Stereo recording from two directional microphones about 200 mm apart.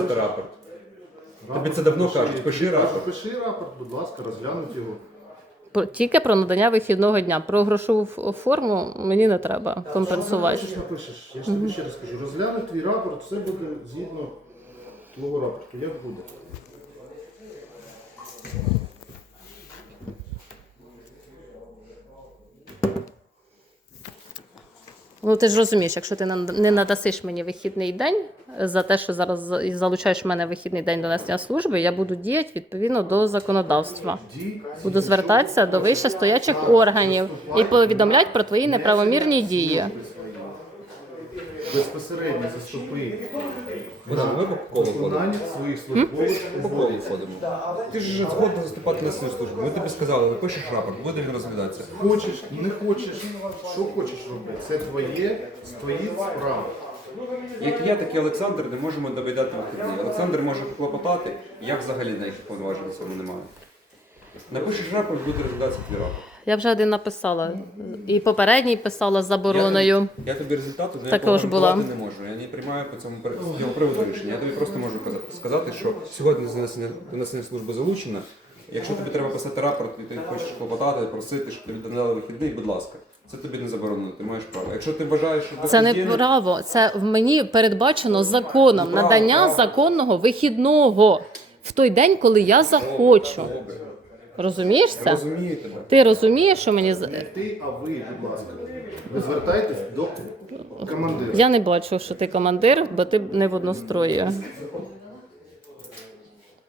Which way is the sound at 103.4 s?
15° right (ahead or behind).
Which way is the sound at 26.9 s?
5° left (ahead or behind).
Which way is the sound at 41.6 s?
30° right (ahead or behind).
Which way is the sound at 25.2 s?
15° right (ahead or behind).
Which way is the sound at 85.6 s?
20° right (ahead or behind).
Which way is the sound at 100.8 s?
30° right (ahead or behind).